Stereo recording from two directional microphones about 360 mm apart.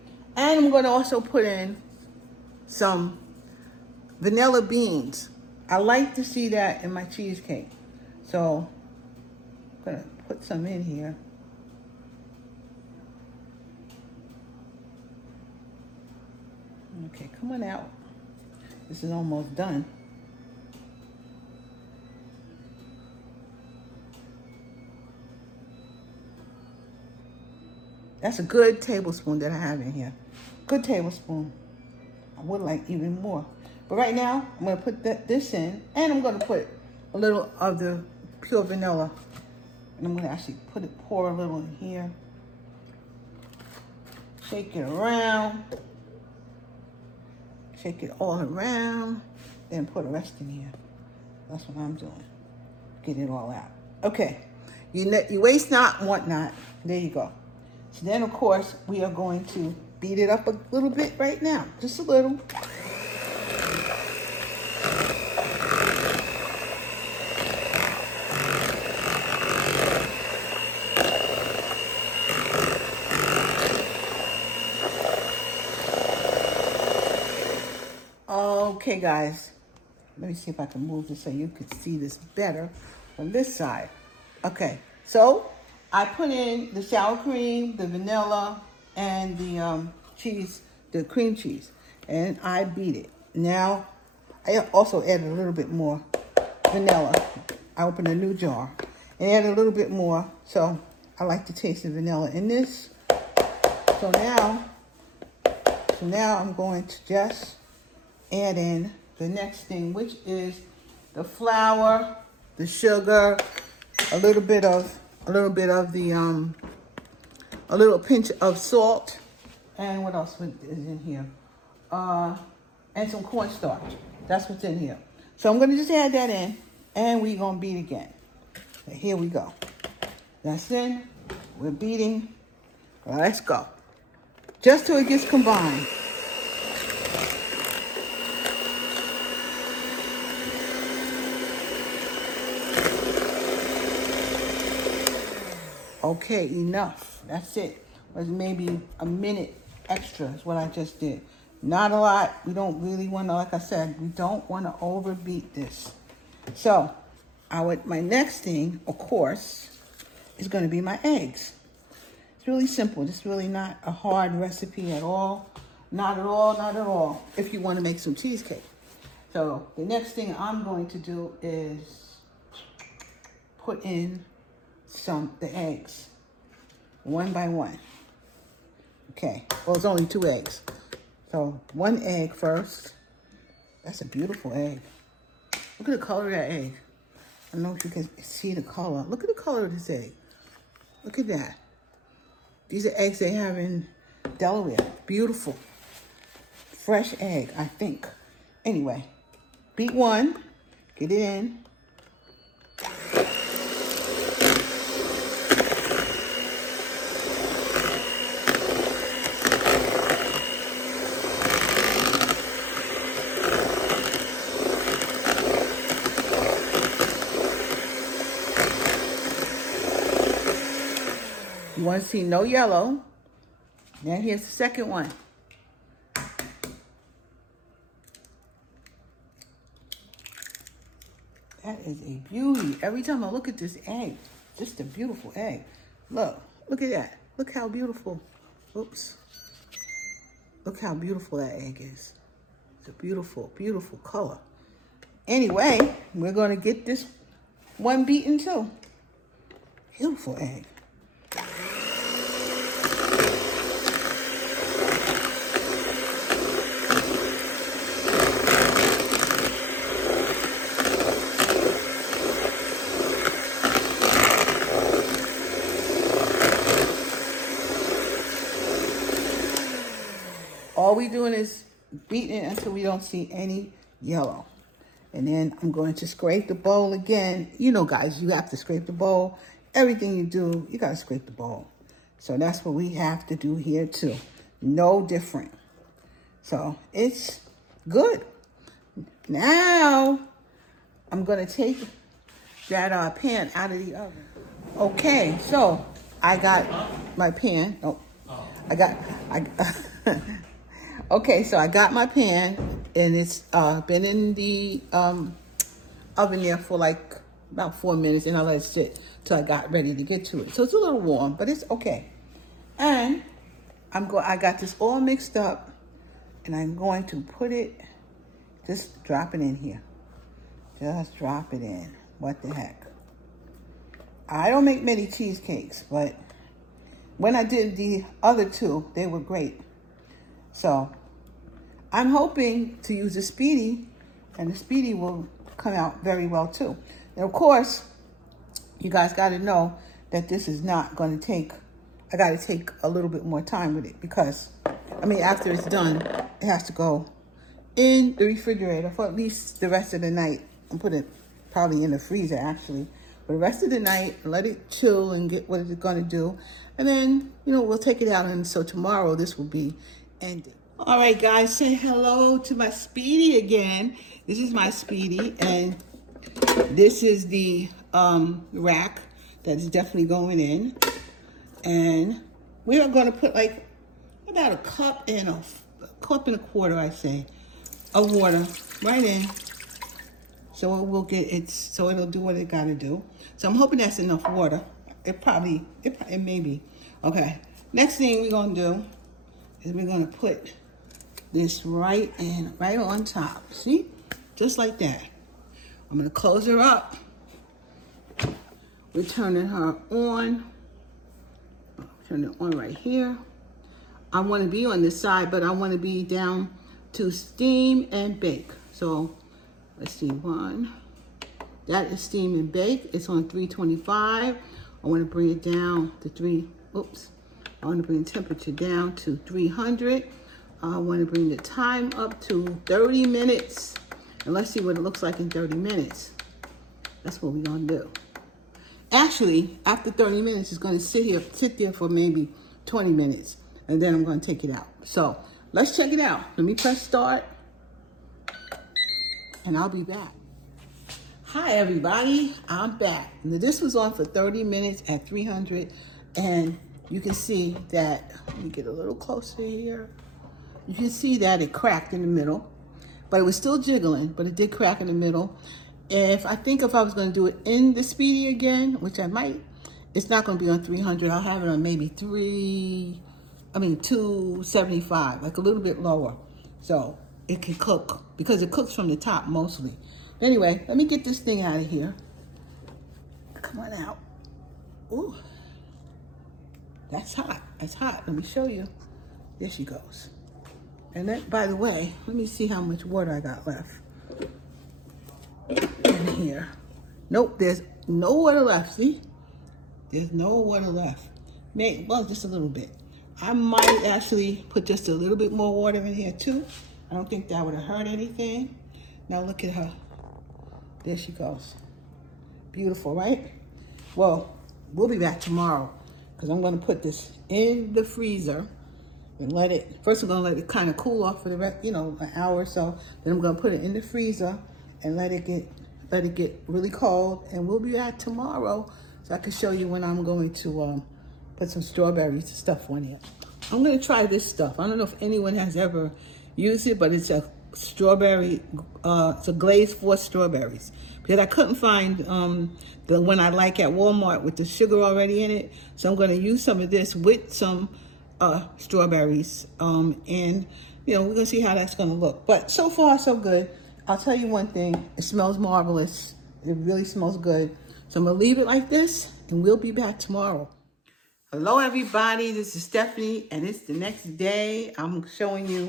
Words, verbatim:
And I'm going to also put in some vanilla beans. I like to see that in my cheesecake. So I'm going to put some in here. Okay, come on out. This is almost done. That's a good tablespoon that I have in here. Good tablespoon. I would like even more. But right now, I'm going to put th this in. And I'm going to put a little of the pure vanilla. And I'm going to actually put it, pour a little in here. Shake it around. Shake it all around. Then put the rest in here. That's what I'm doing. Get it all out. Okay. You, you waste not, want not. There you go. So then, of course, we are going to beat it up a little bit right now. Just a little. Okay, guys. Let me see if I can move this so you can see this better from this side. Okay, so I put in the sour cream, the vanilla, and the um, cheese, the cream cheese, and I beat it. Now, I also added a little bit more vanilla. I opened a new jar and added a little bit more, so I like to taste the vanilla in this. So now, so now I'm going to just add in the next thing, which is the flour, the sugar, a little bit of a little bit of the um a little pinch of salt, and what else is in here? Uh and some cornstarch. That's what's in here. So I'm gonna just add that in, and we're gonna beat again. So here we go. That's in. We're beating. Well, let's go. Just till it gets combined. Okay, enough. That's it. It was maybe a minute extra is what I just did. Not a lot. We don't really want to, like I said, we don't want to overbeat this. So, I would, my next thing, of course, is going to be my eggs. It's really simple. It's really not a hard recipe at all. Not at all, not at all, if you want to make some cheesecake. So, the next thing I'm going to do is put in some the eggs one by one. Okay, well, it's only two eggs, so one egg first. That's a beautiful egg. Look at the color of that egg. I don't know if you can see the color. Look at the color of this egg. Look at that. These are eggs they have in Delaware. Beautiful fresh egg, I think. Anyway, beat one, get it in. You want to see no yellow. Then here's the second one. That is a beauty. Every time I look at this egg, just a beautiful egg. Look, look at that. Look how beautiful. Oops. Look how beautiful that egg is. It's a beautiful, beautiful color. Anyway, we're going to get this one beaten too. Beautiful egg. All we're doing is beating it until we don't see any yellow. And then I'm going to scrape the bowl again. You know, guys, you have to scrape the bowl. Everything you do, you got to scrape the bowl. So that's what we have to do here too. No different. So it's good. Now I'm gonna take that uh, pan out of the oven. Okay, so I got my pan. Oh, I got, I, okay, so I got my pan, and it's uh, been in the um, oven there for like about four minutes, and I let it sit till I got ready to get to it. So it's a little warm, but it's okay. And I'm go. I got this all mixed up, and I'm going to put it, just drop it in here. Just drop it in. What the heck? I don't make many cheesecakes, but when I did the other two, they were great. So I'm hoping to use the Speedy, and the Speedy will come out very well too. And of course, you guys got to know that this is not going to take, I got to take a little bit more time with it because, I mean, after it's done, it has to go in the refrigerator for at least the rest of the night. I'm putting it probably in the freezer actually for the rest of the night, let it chill and get what it's going to do. And then, you know, we'll take it out. And so tomorrow this will be ending. All right, guys, say hello to my Speedy again. This is my Speedy, and this is the um, rack that is definitely going in. And we are going to put like about a cup and a, a cup and a quarter, I say, of water right in. So it will get it, so it'll do what it got to do. So I'm hoping that's enough water. It probably, it, it may be. Okay, next thing we're going to do is we're going to put this right in, right on top. See? Just like that. I'm going to close her up. We're turning her on. Turn it on right here. I want to be on this side, but I want to be down to steam and bake. So let's see, one. That is steam and bake. It's on three twenty-five. I want to bring it down to three, oops. I want to bring the temperature down to three hundred. I want to bring the time up to thirty minutes. And let's see what it looks like in thirty minutes. That's what we're going to do. Actually, after thirty minutes, it's going to sit here, sit there for maybe twenty minutes. And then I'm going to take it out. So let's check it out. Let me press start. And I'll be back. Hi, everybody. I'm back. Now, this was on for thirty minutes at three hundred. And you can see that, let me get a little closer here. You can see that it cracked in the middle. But it was still jiggling, but it did crack in the middle. If I think if I was going to do it in the Speedy again, which I might, it's not going to be on three hundred. I'll have it on maybe three, I mean two seventy-five, like a little bit lower. So it can cook because it cooks from the top mostly. Anyway, let me get this thing out of here. Come on out. Ooh, that's hot. That's hot. Let me show you. There she goes. And then, by the way, let me see how much water I got left in here. Nope, there's no water left. See? There's no water left. Maybe, well, just a little bit. I might actually put just a little bit more water in here too. I don't think that would have hurt anything. Now look at her. There she goes. Beautiful, right? Well, we'll be back tomorrow because I'm going to put this in the freezer and let it, first I'm going to let it kind of cool off for the rest, you know, an hour or so. Then I'm going to put it in the freezer and let it get, let it get really cold. And we'll be back tomorrow so I can show you when I'm going to um, put some strawberries and stuff on it. I'm going to try this stuff. I don't know if anyone has ever used it, but it's a strawberry, uh, it's a glazed for strawberries. Because I couldn't find um, the one I like at Walmart with the sugar already in it. So I'm going to use some of this with some uh, strawberries. Um, and, you know, we're going to see how that's going to look. But so far, so good. I'll tell you one thing. It smells marvelous. It really smells good. So I'm going to leave it like this, and we'll be back tomorrow. Hello, everybody. This is Stephanie, and it's the next day. I'm showing you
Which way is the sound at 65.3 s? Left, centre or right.
Centre.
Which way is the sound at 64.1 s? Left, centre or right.
Centre.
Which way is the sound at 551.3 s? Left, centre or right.
Centre.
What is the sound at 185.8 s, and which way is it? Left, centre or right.
Speech, centre.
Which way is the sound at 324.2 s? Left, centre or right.
Centre.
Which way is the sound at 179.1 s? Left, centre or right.
Centre.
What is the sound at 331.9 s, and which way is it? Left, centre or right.
A woman's voice, centre.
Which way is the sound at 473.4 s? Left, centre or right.
Centre.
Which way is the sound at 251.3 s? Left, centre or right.
Centre.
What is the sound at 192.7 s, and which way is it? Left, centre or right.
Speech, centre.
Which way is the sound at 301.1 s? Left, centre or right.
Centre.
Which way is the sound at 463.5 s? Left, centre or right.
Centre.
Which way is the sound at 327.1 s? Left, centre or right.
Centre.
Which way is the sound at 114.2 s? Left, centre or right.
Centre.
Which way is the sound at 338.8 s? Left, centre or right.
Centre.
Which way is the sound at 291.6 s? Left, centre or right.
Centre.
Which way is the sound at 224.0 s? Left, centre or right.
Centre.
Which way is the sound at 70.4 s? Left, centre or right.
Centre.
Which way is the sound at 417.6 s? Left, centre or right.
Centre.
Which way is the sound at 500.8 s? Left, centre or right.
Centre.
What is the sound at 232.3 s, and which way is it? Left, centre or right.
Speech, centre.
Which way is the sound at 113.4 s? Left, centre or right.
Centre.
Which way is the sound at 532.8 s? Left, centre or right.
Centre.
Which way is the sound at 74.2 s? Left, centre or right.
Centre.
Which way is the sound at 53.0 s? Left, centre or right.
Centre.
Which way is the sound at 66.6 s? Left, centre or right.
Centre.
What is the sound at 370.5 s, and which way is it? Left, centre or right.
Speech, centre.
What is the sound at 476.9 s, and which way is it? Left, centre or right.
A woman's voice, centre.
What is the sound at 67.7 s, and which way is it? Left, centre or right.
Wood, centre.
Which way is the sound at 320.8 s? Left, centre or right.
Centre.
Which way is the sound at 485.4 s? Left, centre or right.
Centre.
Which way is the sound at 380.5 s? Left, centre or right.
Centre.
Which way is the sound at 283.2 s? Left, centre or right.
Centre.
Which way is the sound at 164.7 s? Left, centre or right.
Centre.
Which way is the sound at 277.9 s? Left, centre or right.
Centre.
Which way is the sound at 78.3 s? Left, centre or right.
Centre.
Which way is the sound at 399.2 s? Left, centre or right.
Centre.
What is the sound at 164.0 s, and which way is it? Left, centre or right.
Speech, centre.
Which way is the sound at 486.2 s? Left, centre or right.
Centre.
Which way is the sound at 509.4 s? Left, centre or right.
Centre.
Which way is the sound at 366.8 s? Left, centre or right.
Centre.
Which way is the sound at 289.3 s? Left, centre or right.
Centre.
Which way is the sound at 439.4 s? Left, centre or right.
Centre.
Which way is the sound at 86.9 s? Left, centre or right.
Centre.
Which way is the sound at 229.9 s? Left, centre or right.
Centre.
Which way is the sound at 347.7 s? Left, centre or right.
Centre.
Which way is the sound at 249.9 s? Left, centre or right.
Centre.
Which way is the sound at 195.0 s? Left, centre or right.
Centre.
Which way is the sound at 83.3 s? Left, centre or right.
Centre.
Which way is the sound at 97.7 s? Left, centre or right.
Centre.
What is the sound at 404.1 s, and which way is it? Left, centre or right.
A woman's voice, centre.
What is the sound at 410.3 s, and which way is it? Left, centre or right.
A woman's voice, centre.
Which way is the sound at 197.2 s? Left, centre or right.
Centre.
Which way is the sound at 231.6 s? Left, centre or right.
Centre.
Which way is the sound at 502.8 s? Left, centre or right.
Centre.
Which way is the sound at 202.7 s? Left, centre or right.
Centre.